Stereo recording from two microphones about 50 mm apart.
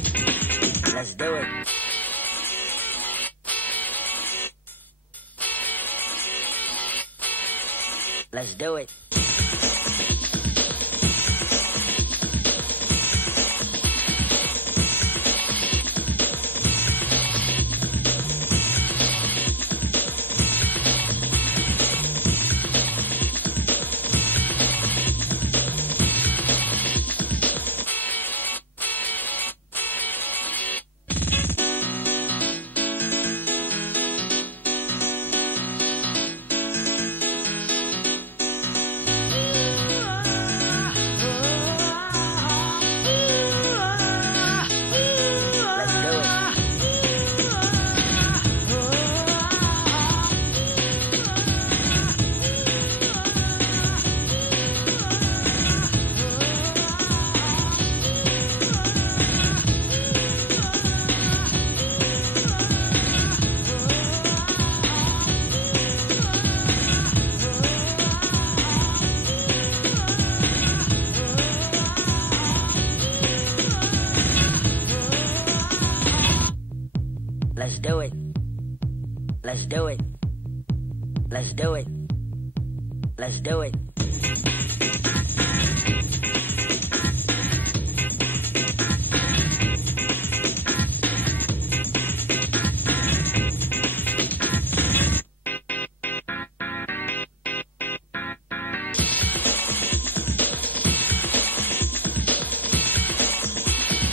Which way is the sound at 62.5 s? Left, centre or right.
Left.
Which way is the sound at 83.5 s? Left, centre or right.
Left.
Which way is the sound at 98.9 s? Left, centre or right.
Left.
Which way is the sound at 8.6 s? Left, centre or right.
Left.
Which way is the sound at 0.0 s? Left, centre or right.
Left.